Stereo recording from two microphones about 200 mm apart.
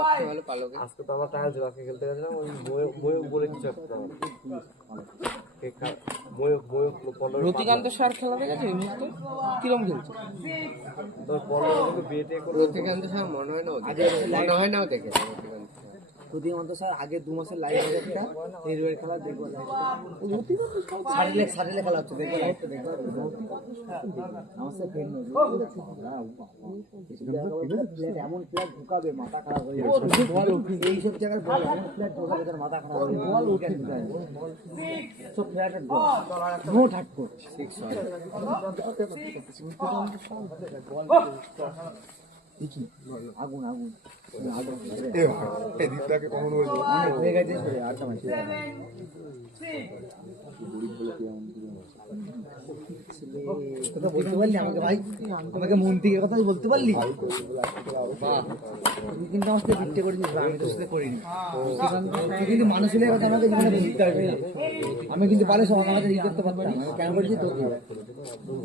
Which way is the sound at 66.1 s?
45° right (ahead or behind).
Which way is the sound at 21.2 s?
40° right (ahead or behind).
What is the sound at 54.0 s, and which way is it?
Speech, 45° right (ahead or behind).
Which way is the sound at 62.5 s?
45° right (ahead or behind).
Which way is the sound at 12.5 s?
30° right (ahead or behind).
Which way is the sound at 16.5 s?
35° right (ahead or behind).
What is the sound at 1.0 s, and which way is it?
Speech, 50° left (ahead or behind).